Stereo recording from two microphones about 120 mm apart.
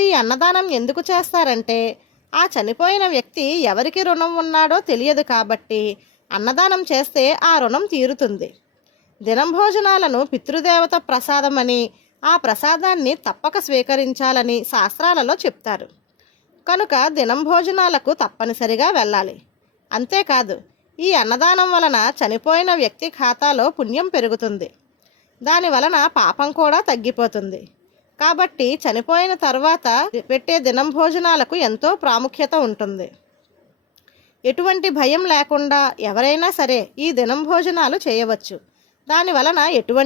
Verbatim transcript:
ఈ అన్నదానం ఎందుకు చేస్తారంటే ఆ చనిపోయిన వ్యక్తి ఎవరికి రుణం ఉన్నాడో తెలియదు కాబట్టి అన్నదానం చేస్తే ఆ రుణం తీరుతుంది. దినం భోజనాలను పితృదేవత ప్రసాదమని, ఆ ప్రసాదాన్ని తప్పక స్వీకరించాలని శాస్త్రాలలో చెప్తారు. కనుక దినం భోజనాలకు తప్పనిసరిగా వెళ్ళాలి. అంతేకాదు, ఈ అన్నదానం వలన చనిపోయిన వ్యక్తి ఖాతాలో పుణ్యం పెరుగుతుంది. దాని వలన పాపం కూడా తగ్గిపోతుంది. కాబట్టి చనిపోయిన తర్వాత పెట్టే దినం భోజనాలకు ఎంతో ప్రాముఖ్యత ఉంటుంది. ఎటువంటి భయం లేకుండా ఎవరైనా సరే ఈ దినం భోజనాలు చేయవచ్చు. దాని వలన ఎటువంటి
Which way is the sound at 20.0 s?
60° left (ahead or behind).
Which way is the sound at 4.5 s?
55° left (ahead or behind).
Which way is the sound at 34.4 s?
60° left (ahead or behind).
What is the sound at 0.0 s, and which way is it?
A woman's voice, 60° left (ahead or behind).